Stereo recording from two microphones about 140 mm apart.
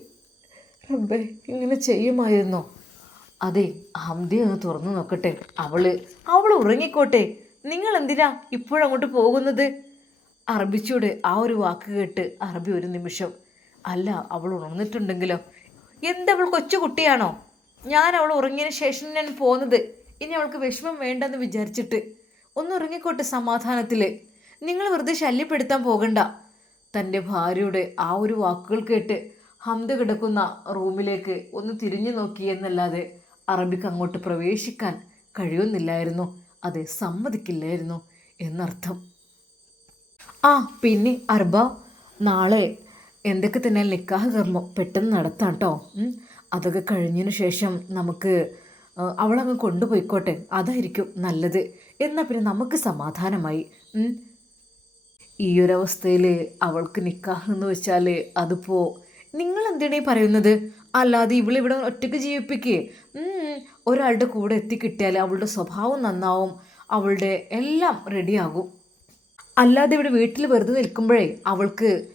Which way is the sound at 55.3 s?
15° left (ahead or behind).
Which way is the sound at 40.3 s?
5° left (ahead or behind).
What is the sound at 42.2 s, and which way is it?
Speech, 40° right (ahead or behind).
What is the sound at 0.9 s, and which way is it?
A woman's voice, 20° right (ahead or behind).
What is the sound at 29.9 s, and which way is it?
Speech, 15° left (ahead or behind).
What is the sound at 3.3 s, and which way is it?
A woman's voice, centre (ahead or behind).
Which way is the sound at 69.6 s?
15° left (ahead or behind).